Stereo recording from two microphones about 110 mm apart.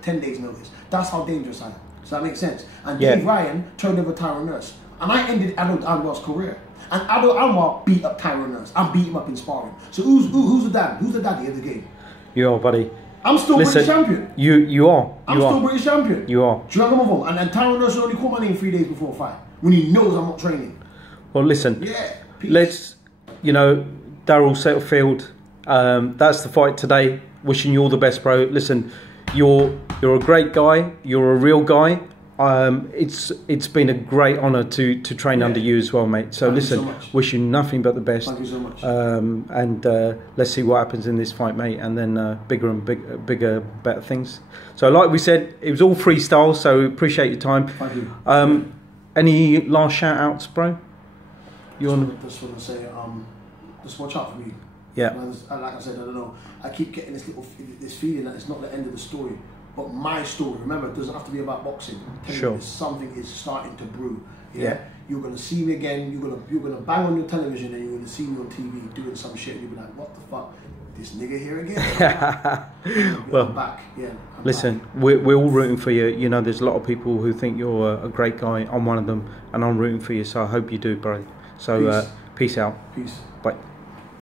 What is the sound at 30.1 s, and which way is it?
Speech, 20° left (ahead or behind).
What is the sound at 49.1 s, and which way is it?
Speech, 30° left (ahead or behind).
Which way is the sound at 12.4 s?
15° left (ahead or behind).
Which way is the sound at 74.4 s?
25° left (ahead or behind).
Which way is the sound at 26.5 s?
25° left (ahead or behind).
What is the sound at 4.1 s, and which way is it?
A man's voice, 25° left (ahead or behind).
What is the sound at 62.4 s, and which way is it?
Speech, 20° left (ahead or behind).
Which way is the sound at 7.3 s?
25° left (ahead or behind).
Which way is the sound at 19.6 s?
25° left (ahead or behind).